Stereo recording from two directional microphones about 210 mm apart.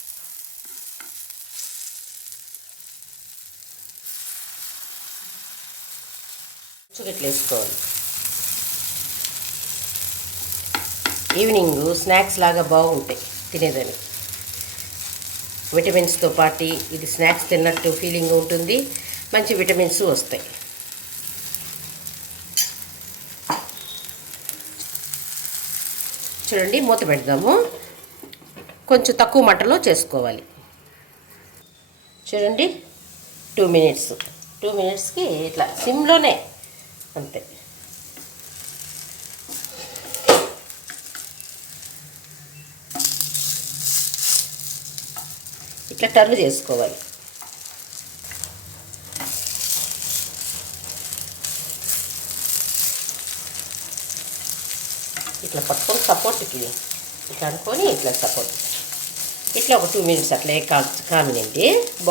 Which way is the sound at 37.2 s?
35° right (ahead or behind).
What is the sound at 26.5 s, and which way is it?
A woman's voice, 40° right (ahead or behind).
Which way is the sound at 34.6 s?
25° right (ahead or behind).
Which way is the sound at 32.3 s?
35° right (ahead or behind).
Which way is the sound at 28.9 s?
45° right (ahead or behind).